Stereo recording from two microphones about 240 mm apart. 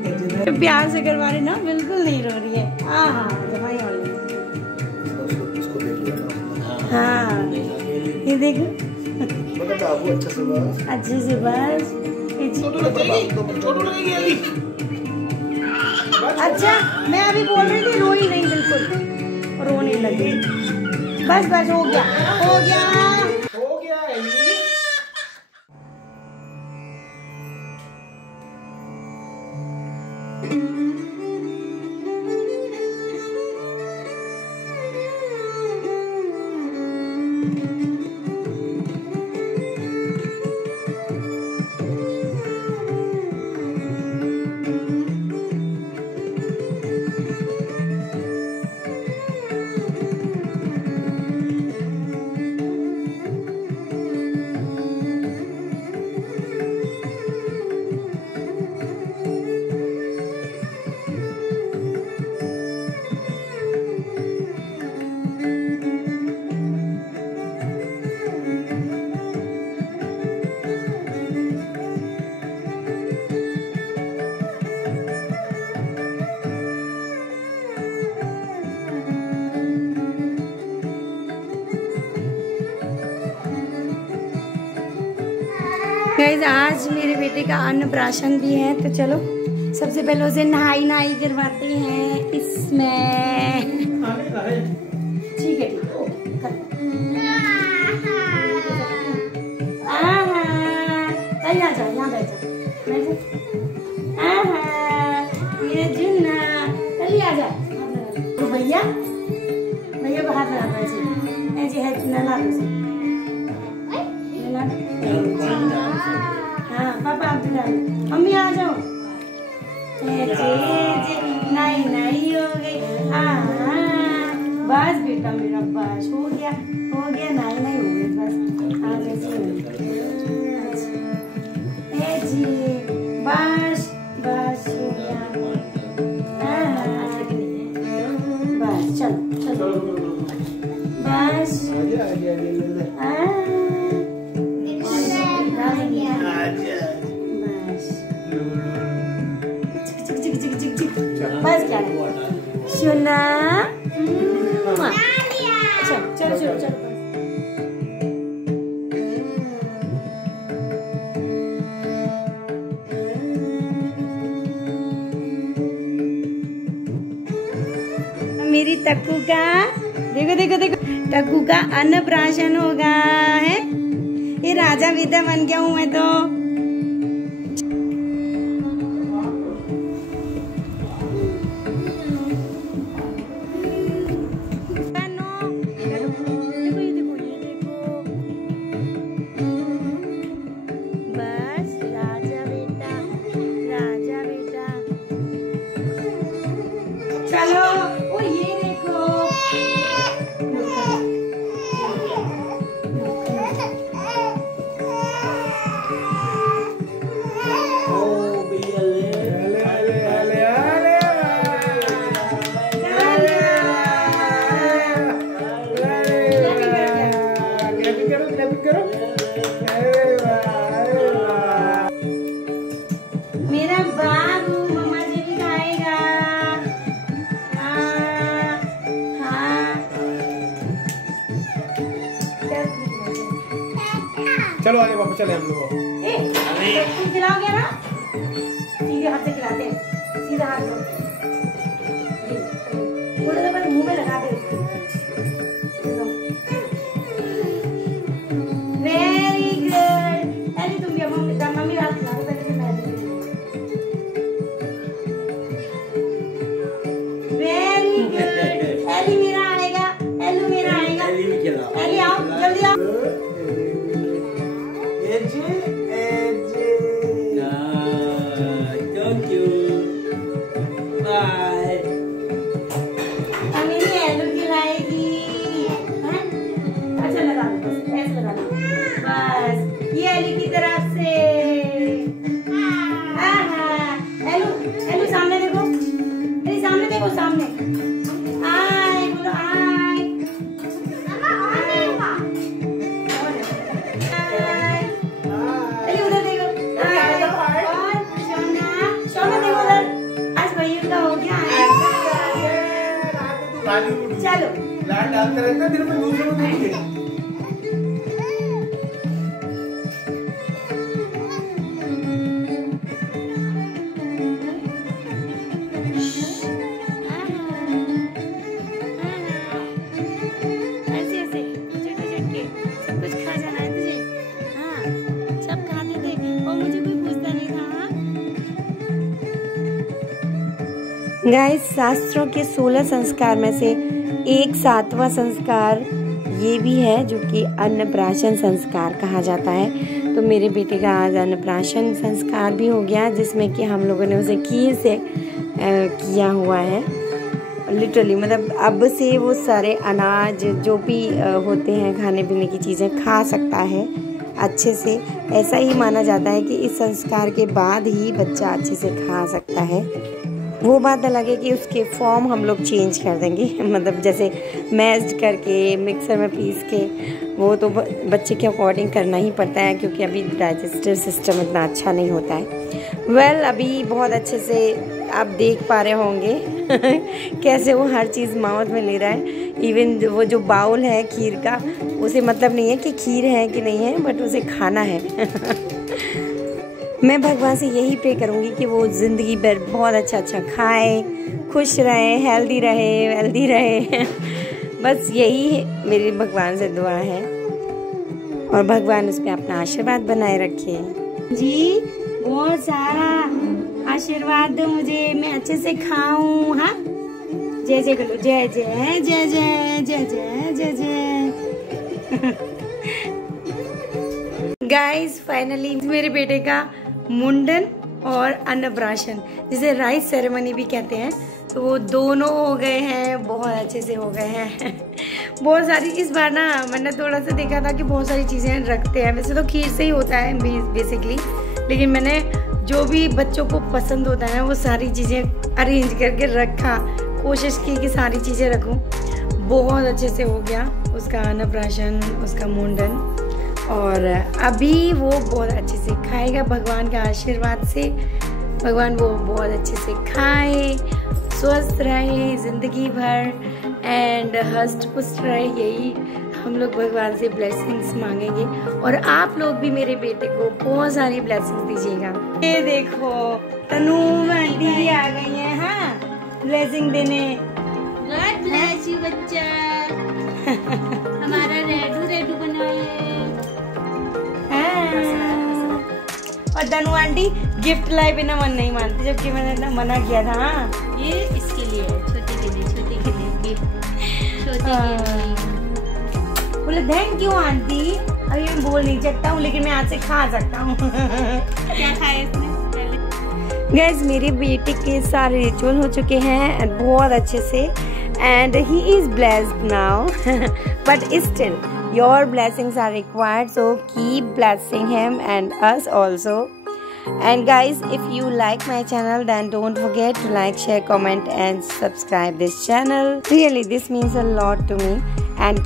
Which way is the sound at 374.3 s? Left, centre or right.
Right.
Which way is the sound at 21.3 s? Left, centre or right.
Centre.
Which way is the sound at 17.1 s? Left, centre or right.
Centre.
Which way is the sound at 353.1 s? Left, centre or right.
Centre.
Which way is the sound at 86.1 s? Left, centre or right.
Centre.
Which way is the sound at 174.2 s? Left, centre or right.
Centre.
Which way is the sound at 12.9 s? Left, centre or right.
Right.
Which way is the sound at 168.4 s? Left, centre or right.
Centre.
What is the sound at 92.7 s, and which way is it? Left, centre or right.
Female singing, centre.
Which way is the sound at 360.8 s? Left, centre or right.
Centre.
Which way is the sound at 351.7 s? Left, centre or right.
Centre.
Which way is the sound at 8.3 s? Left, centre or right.
Centre.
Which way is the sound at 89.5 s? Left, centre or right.
Centre.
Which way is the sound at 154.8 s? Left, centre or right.
Right.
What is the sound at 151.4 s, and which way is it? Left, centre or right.
A woman's voice, centre.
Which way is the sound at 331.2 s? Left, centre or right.
Centre.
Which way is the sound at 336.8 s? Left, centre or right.
Centre.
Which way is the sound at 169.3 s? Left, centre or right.
Centre.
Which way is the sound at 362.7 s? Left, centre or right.
Centre.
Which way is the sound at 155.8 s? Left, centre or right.
Left.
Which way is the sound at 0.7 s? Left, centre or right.
Centre.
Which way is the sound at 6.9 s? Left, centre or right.
Centre.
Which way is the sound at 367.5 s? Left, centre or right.
Centre.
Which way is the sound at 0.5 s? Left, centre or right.
Centre.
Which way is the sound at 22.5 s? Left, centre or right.
Centre.